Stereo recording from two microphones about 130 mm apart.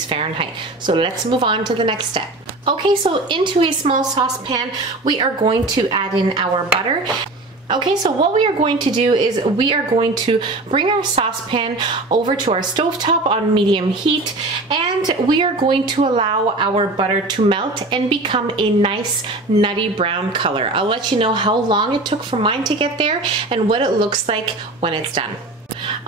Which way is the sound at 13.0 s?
40° right (ahead or behind).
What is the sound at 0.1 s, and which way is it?
A woman's voice, 45° right (ahead or behind).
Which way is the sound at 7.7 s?
35° right (ahead or behind).